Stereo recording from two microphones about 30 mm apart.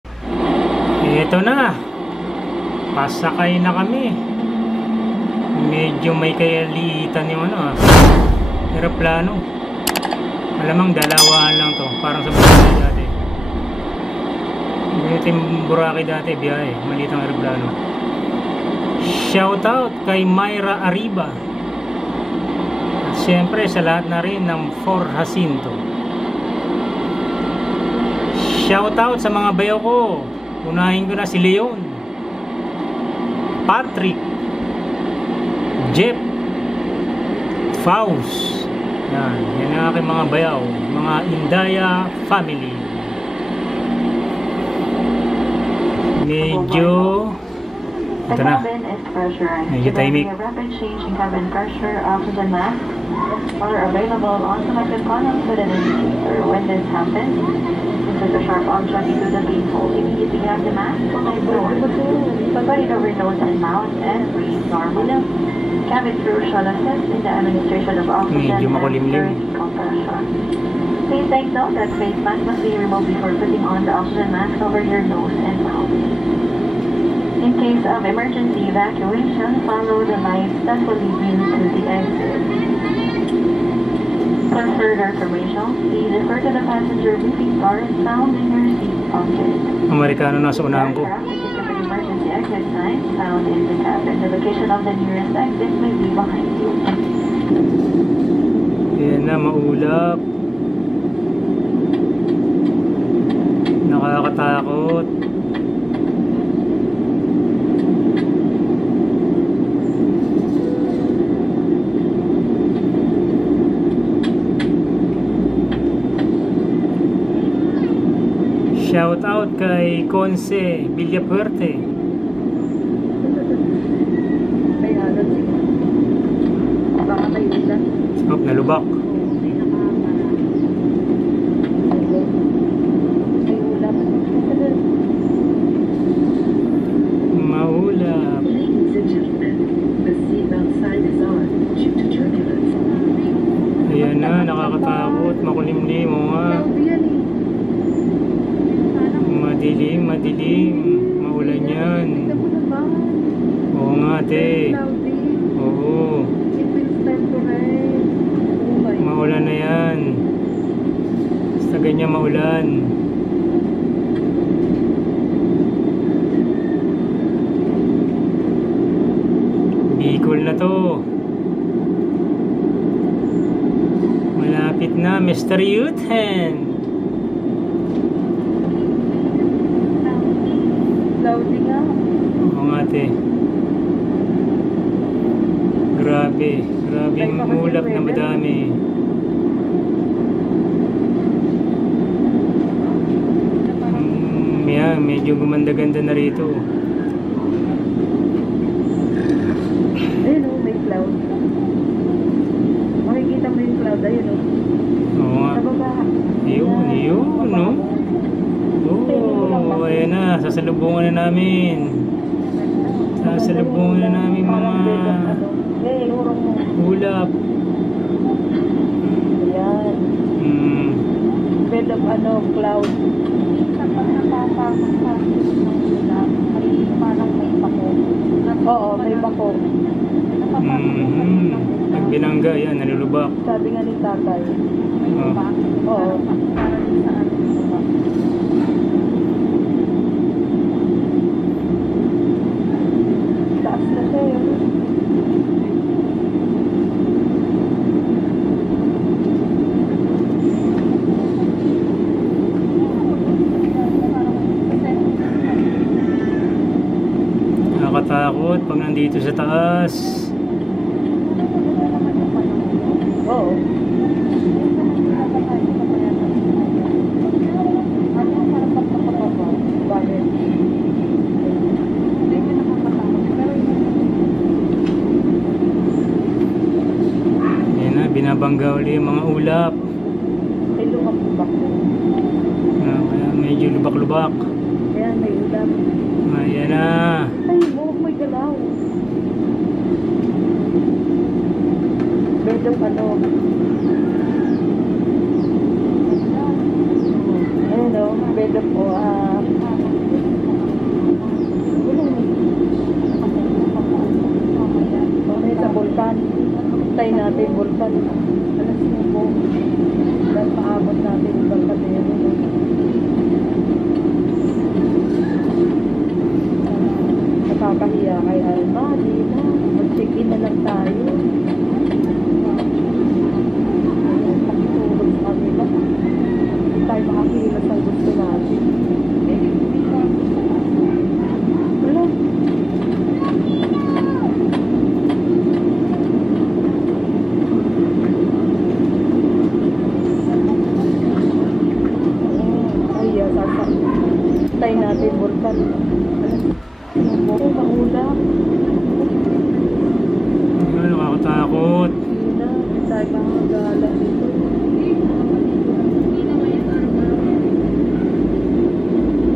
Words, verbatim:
Ito na, pasakay na kami. Medyo may kayalitan yung ano, aeroplano. Malamang dalawahan lang to, parang sa Boracay dati. Ito yung Boracay dati, biyahe, maliit ang aeroplano. Shout out kay Myra Arriba. At syempre sa lahat na rin ng Fort Jacinto. Shout out sa mga bayo ko. Unahin ko na si Leon, Patrick, Jeff, Faust. Yan, yan ang aking mga bayaw, mga Indaya family. Medyo ito na, medyo tahimik. There's a sharp onslaught into the beanhole. Immediately have the mask fully lowered. Put it over nose and mouth and breathe normally. Cabin crew shall assist in the administration of oxygen and security compression. Please take note that face mask must be removed before putting on the oxygen mask over your nose and mouth. In case of emergency evacuation, follow the lights that will lead you to the exit. For further information, please refer to the passenger briefing card found in your seat pocket. Amerikano nasa unahan ko. Emergency exit signs found in the cabin. The location of the nearest exit may be behind you. Yan na, maulap. Nakakatakot. Shout out kay Conce Villapuerte. Oh, nalubak. Maulap. Ayan na, nakakatakot, makulimlim mo nga. Madilim, madilim. Maulan yan. Oo nga, te. Oo. Maulan na yan. Basta ganyan maulan. Bicol na to. Malapit na, Mister Yuthen. Oo nga, te. Grabe. Grabe yung ulap na madami. Hmm, yan, medyo gumanda-ganda na rito. Ayun o, may cloud. Makikita mo yung cloud, ayun o. Oo nga. Sa baba. Yun, yun, no? Oo, ayan na, sasalubungan na namin. Sasalubungan na namin mga ulap. Ayan. Hmm. Bed of ano, cloud. Kapag napapasok sa ng ulap, may parang may bako. Oo, may bako. Mm-hmm. Pag binangga, yan, nalulubak. Sabi nga ni tatay. Oh. Oo. Taas na siya yun. Nakakatakot pag nandito sa taas. Oo. Binabangga ulit yung mga ulap. May lubak-lubak. Ah, kaya medyo lubak-lubak. Kaya may ulap. Ayan na. Ay, huwag may galaw. Medyo ano. Ayan o, medyo po. Ah. May sa bulkan. Tay natin bulkan. Alas mo po. Dahil paabot natin yung bulkan na yun. Nakakahiya kay Alma. Di na. Mag-check-in na lang tayo. Pakitulog sa kanila. Hindi tayo makakilas ang gusto natin. Wala. Tay natin bulkan. Ano po, mahulap. Ay, nakakatakot. Hindi na, hindi tayo makagala dito.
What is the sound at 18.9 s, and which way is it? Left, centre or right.
Speech, centre.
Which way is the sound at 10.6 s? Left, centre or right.
Centre.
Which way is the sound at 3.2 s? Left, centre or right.
Centre.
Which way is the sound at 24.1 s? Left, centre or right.
Centre.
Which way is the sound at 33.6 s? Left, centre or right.
Centre.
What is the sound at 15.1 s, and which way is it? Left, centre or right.
Speech, centre.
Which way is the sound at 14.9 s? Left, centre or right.
Centre.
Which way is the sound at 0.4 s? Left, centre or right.
Centre.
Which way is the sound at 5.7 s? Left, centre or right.
Centre.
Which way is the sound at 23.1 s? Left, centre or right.
Centre.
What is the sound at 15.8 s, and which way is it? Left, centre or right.
Speech, centre.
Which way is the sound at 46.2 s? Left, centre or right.
Centre.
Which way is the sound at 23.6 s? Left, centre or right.
Centre.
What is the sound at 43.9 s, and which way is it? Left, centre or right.
Vehicle, centre.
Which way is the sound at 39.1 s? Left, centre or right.
Centre.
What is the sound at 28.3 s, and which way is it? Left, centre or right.
Speech, centre.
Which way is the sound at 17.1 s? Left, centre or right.
Centre.